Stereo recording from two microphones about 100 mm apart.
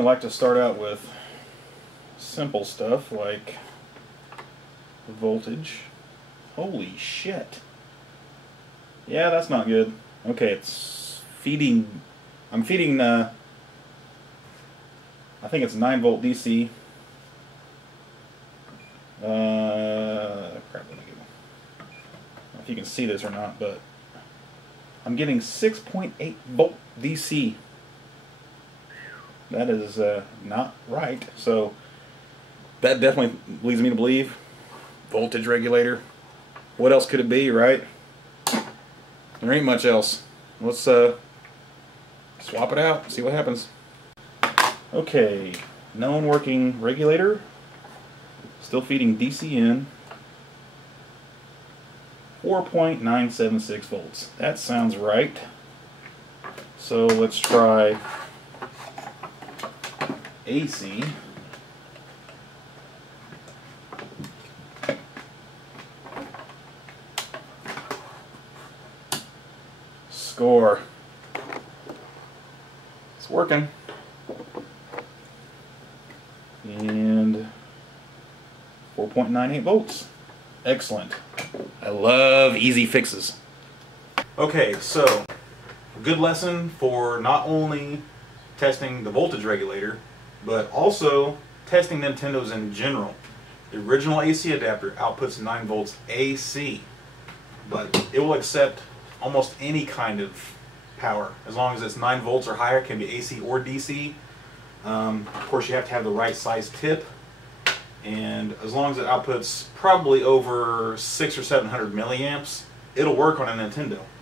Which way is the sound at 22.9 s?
15° right (ahead or behind).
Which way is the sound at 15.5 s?
15° right (ahead or behind).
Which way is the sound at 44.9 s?
20° right (ahead or behind).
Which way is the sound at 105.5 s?
5° left (ahead or behind).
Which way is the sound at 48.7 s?
15° right (ahead or behind).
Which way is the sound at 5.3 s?
10° right (ahead or behind).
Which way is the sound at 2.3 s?
15° right (ahead or behind).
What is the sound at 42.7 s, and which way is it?
Speech, 25° right (ahead or behind).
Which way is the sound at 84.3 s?
5° left (ahead or behind).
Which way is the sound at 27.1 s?
20° right (ahead or behind).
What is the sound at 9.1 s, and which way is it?
Speech, 15° right (ahead or behind).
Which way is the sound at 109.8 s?
10° left (ahead or behind).